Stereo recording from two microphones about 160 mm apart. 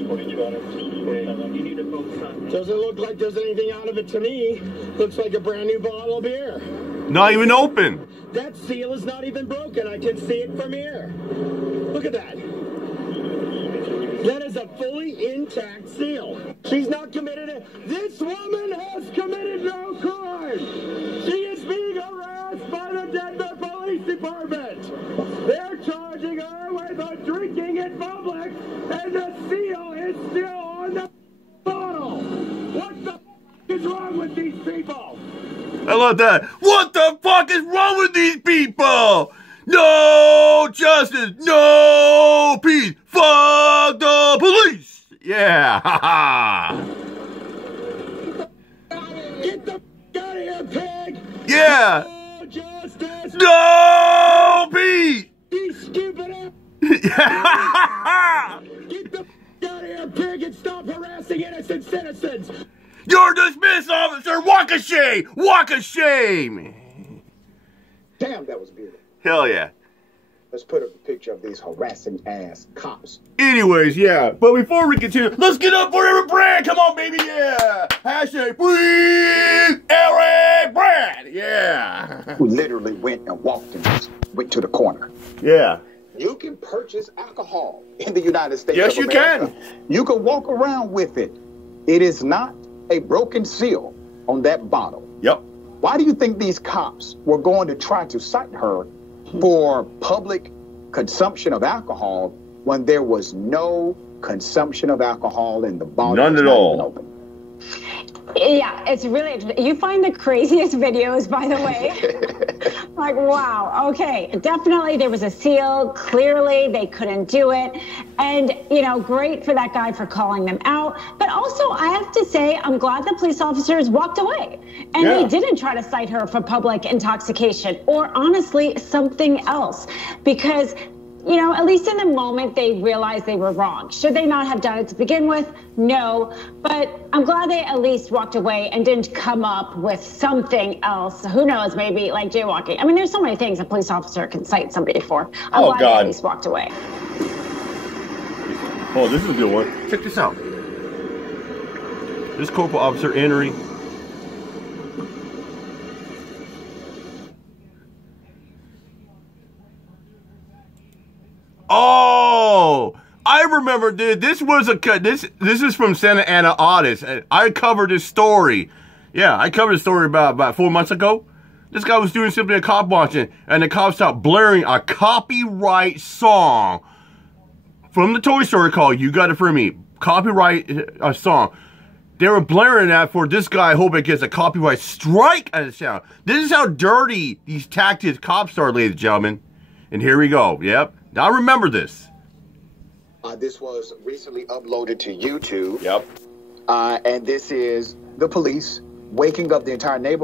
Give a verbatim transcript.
Doesn't look like there's anything out of it to me. Looks like a brand new bottle of beer. Not even open. That seal is not even broken. I can see it from here. Look at that. That is a fully intact seal. She's not committed it. This woman has committed no crime. She is being harassed by the Denver Police Department. They're charging her with a drinking in public, and the seal is still on the bottle. What the f is wrong with these people? I love that. What the fuck is wrong with these people? No justice, no peace, fuck the police. Yeah, haha. Get the f out of here, pig. Yeah. No justice. No peace. You stupid ass. Get the f out of here, pig, and stop harassing innocent citizens. You're dismissed, officer. Walk of shame. Walk of shame. Damn, that was beautiful. Hell yeah. Let's put up a picture of these harassing ass cops. Anyways, yeah. But before we continue, let's get up for Eric Brand. Come on, baby. Yeah. Hashtag free Eric Brand. Yeah. Who literally went and walked and went to the corner. Yeah. You can purchase alcohol in the United States yes, of America. Yes, you can. You can walk around with it. It is not a broken seal on that bottle. Yep. Why do you think these cops were going to try to cite her for public consumption of alcohol when there was no consumption of alcohol in the bottle? None at all. Open? Yeah, it's really interesting. You find the craziest videos, by the way. Like, wow. Okay, definitely there was a seal. Clearly they couldn't do it. And, you know, great for that guy for calling them out. But also, I have to say, I'm glad the police officers walked away. And yeah. they didn't try to cite her for public intoxication or, honestly, something else. Because, you know, at least in the moment, they realized they were wrong. Should they not have done it to begin with? No. But I'm glad they at least walked away and didn't come up with something else. Who knows, maybe like jaywalking. I mean, there's so many things a police officer can cite somebody for. I'm oh, glad God. they at least walked away. Oh, this is a good one. Check this out. This corporal officer entering. Oh, I remember this. This was a this. This is from Santa Ana Audits. I covered this story. Yeah, I covered this story about about four months ago. This guy was doing simply a cop watching, and the cop stopped blaring a copyright song from the Toy Story called "You Got It For Me." Copyright a song. They were blaring that for this guy. I hope it gets a copyright strike as it sounds. This is how dirty these tactics cops are, ladies and gentlemen. And here we go. Yep. Now I remember this. Uh, this was recently uploaded to YouTube. Yep. Uh, and this is the police waking up the entire neighborhood.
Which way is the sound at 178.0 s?
5° right (ahead or behind).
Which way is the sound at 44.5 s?
Centre (ahead or behind).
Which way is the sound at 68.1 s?
Centre (ahead or behind).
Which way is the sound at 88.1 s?
5° right (ahead or behind).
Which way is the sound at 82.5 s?
15° right (ahead or behind).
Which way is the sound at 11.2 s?
5° right (ahead or behind).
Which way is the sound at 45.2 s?
Centre (ahead or behind).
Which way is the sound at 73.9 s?
15° left (ahead or behind).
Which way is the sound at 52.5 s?
5° right (ahead or behind).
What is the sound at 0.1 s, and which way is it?
Speech, centre (ahead or behind).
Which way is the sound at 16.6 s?
Centre (ahead or behind).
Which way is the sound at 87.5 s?
40° right (ahead or behind).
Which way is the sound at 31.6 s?
Centre (ahead or behind).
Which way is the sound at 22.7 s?
Centre (ahead or behind).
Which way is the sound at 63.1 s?
Centre (ahead or behind).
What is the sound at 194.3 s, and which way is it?
Speech, 55° right (ahead or behind).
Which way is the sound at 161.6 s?
Centre (ahead or behind).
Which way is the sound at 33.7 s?
Centre (ahead or behind).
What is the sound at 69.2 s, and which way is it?
Speech, 5° right (ahead or behind).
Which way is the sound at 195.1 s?
25° right (ahead or behind).